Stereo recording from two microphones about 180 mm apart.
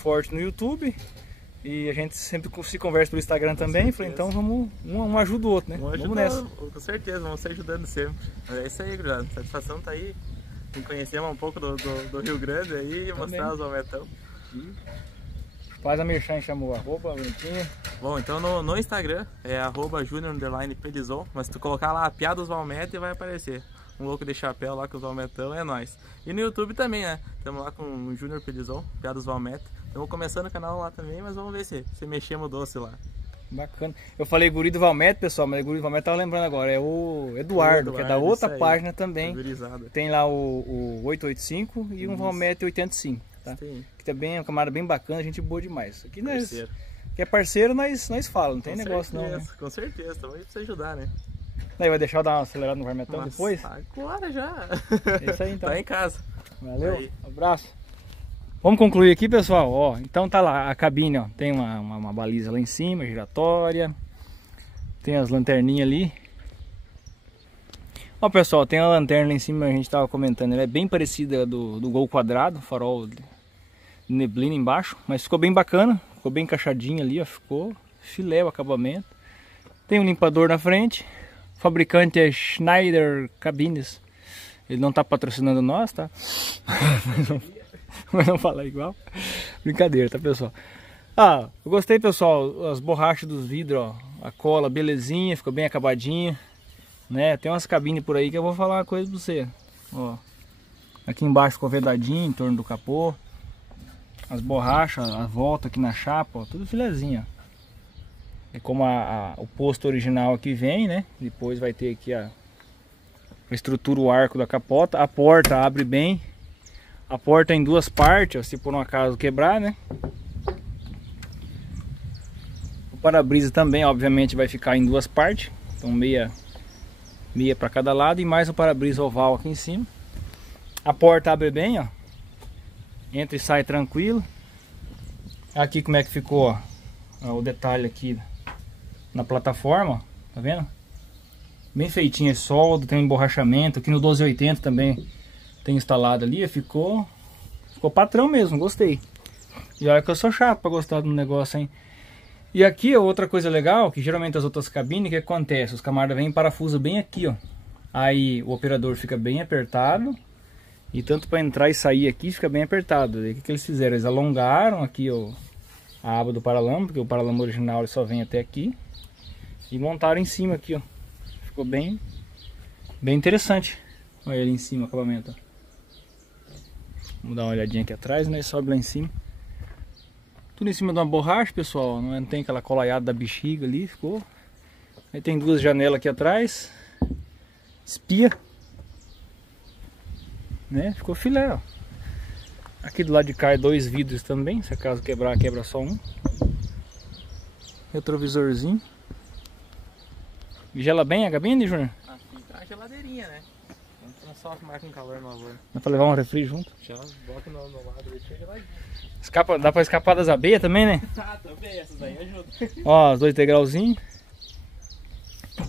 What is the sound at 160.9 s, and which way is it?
Speech, 5° right (ahead or behind).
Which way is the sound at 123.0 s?
15° right (ahead or behind).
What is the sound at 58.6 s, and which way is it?
Speech, 5° left (ahead or behind).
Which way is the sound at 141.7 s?
15° right (ahead or behind).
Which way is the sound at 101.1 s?
15° right (ahead or behind).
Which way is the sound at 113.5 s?
Centre (ahead or behind).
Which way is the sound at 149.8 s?
Centre (ahead or behind).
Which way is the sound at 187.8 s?
25° right (ahead or behind).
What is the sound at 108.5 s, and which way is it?
Speech, centre (ahead or behind).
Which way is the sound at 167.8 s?
5° left (ahead or behind).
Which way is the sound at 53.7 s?
20° right (ahead or behind).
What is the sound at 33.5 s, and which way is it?
A man's voice, 25° left (ahead or behind).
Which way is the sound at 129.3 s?
20° right (ahead or behind).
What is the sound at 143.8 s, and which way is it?
Speech, 20° right (ahead or behind).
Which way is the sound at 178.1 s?
30° right (ahead or behind).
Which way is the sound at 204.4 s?
15° right (ahead or behind).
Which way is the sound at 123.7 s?
Centre (ahead or behind).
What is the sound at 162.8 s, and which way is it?
Speech, 5° left (ahead or behind).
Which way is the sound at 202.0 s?
20° right (ahead or behind).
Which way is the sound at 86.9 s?
10° left (ahead or behind).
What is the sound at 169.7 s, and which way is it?
Speech, 5° left (ahead or behind).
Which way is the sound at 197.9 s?
20° right (ahead or behind).